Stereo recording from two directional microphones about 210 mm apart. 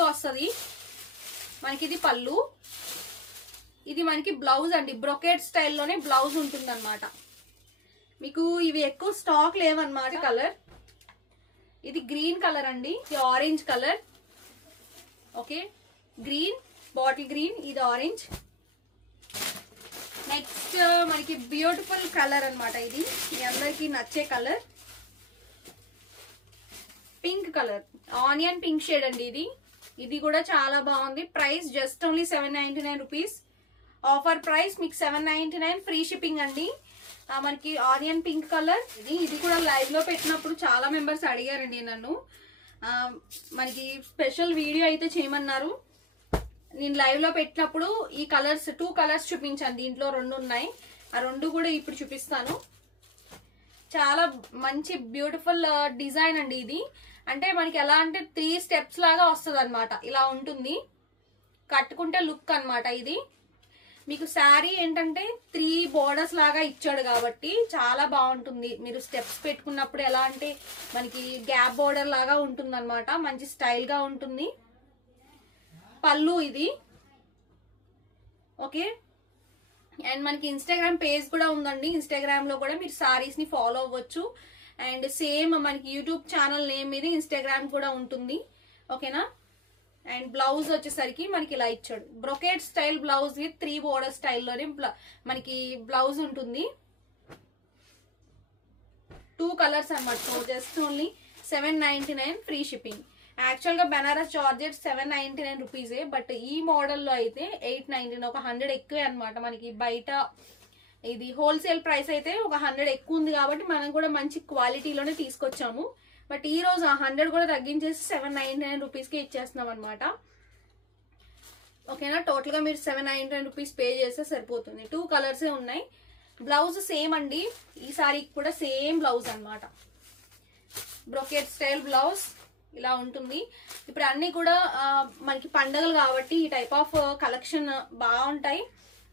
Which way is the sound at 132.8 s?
50° left (ahead or behind).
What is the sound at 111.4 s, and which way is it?
A woman's voice, 50° left (ahead or behind).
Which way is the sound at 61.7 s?
45° left (ahead or behind).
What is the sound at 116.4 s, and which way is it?
Speech, 50° left (ahead or behind).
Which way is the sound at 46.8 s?
50° left (ahead or behind).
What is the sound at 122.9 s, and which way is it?
Speech, 50° left (ahead or behind).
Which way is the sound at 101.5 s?
50° left (ahead or behind).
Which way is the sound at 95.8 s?
50° left (ahead or behind).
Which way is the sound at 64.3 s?
50° left (ahead or behind).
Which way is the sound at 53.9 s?
45° left (ahead or behind).